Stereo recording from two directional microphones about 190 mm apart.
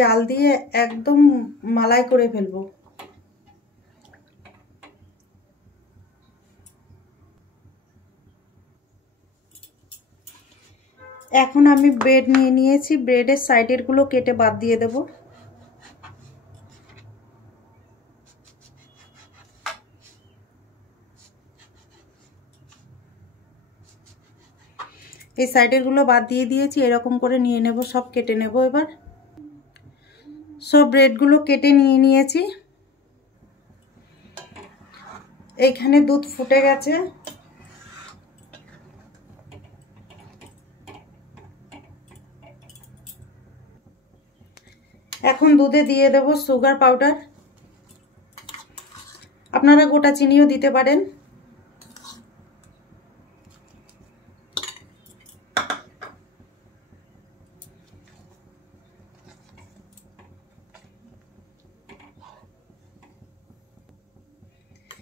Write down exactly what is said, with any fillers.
চাল দিয়ে একদম মালাই করে ফেলবো। এখন আমি ব্রেড নিয়ে নিয়েছি, ব্রেডের সাইডের গুলো কেটে বাদ দিয়ে দেব। এই সাইডের গুলো বাদ দিয়ে দিয়েছি, এরকম করে নিয়ে নেব, সব কেটে নেব। এবার সব ব্রেড গুলো কেটে নিয়ে নিয়েছি। এইখানে দুধ ফুটে গেছে, এখন দুধে দিয়ে দেব সুগার পাউডার, আপনারা গোটা চিনিও দিতে পারেন।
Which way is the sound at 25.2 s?
55° left (ahead or behind).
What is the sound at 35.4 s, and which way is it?
A woman's voice, 60° left (ahead or behind).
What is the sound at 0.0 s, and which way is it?
Speech, 55° left (ahead or behind).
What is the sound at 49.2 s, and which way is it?
A woman's voice, 60° left (ahead or behind).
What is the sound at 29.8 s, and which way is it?
Speech, 60° left (ahead or behind).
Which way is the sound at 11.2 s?
45° left (ahead or behind).